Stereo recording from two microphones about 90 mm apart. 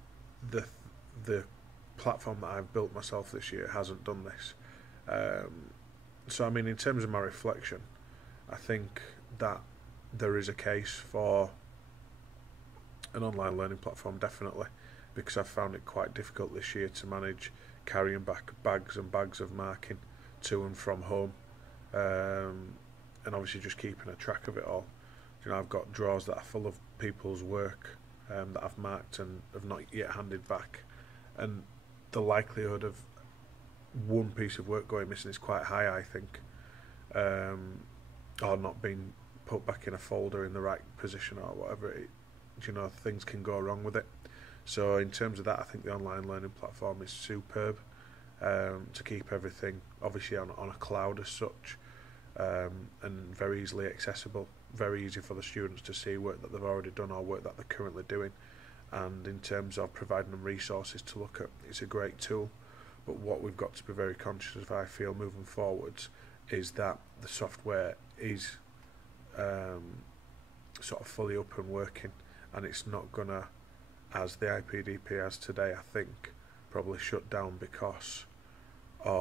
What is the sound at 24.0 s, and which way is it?
Speech, 20° right (ahead or behind).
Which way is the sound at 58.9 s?
Centre (ahead or behind).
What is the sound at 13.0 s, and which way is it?
Speech, 5° right (ahead or behind).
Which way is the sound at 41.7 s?
15° right (ahead or behind).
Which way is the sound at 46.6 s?
Centre (ahead or behind).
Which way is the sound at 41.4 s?
30° right (ahead or behind).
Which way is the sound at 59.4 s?
Centre (ahead or behind).